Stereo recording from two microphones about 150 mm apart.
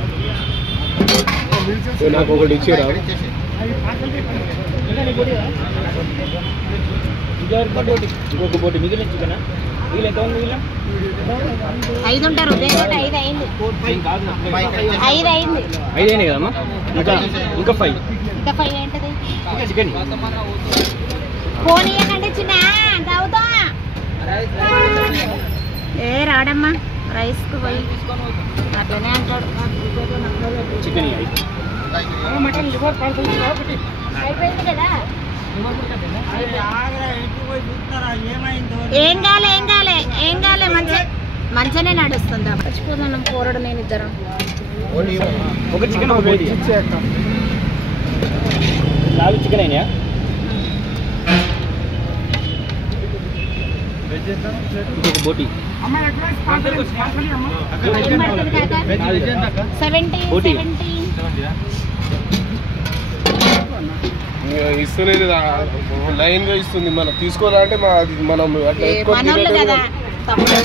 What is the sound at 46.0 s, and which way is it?
Speech, 30° right (ahead or behind).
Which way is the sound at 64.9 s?
35° right (ahead or behind).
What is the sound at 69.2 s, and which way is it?
Speech, 40° left (ahead or behind).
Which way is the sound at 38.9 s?
Centre (ahead or behind).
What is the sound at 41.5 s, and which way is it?
A woman's voice, 30° left (ahead or behind).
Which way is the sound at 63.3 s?
45° left (ahead or behind).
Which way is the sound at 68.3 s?
40° right (ahead or behind).